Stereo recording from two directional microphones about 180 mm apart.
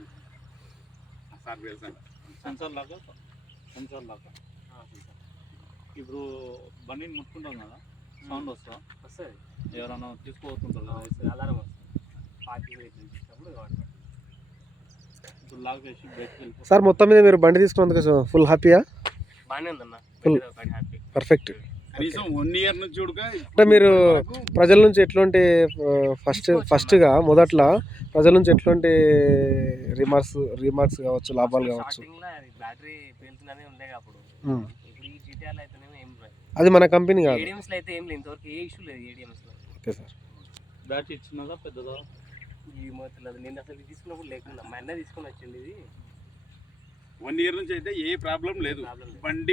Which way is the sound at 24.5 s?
5° left (ahead or behind).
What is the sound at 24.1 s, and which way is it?
Speech, 25° left (ahead or behind).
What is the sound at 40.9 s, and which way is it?
Speech, 55° left (ahead or behind).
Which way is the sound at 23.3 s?
10° left (ahead or behind).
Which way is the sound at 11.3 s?
20° right (ahead or behind).